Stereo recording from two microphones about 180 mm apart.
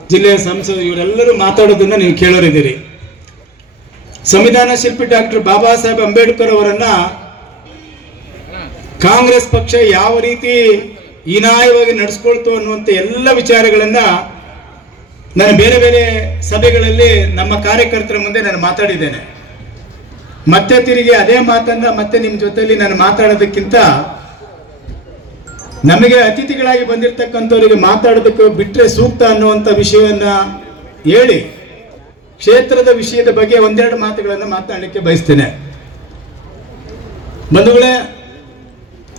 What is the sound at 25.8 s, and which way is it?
A man's voice, 70° left (ahead or behind).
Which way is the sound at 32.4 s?
70° left (ahead or behind).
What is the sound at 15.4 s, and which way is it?
A man's voice, 65° left (ahead or behind).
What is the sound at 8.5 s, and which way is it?
A man's voice, 60° left (ahead or behind).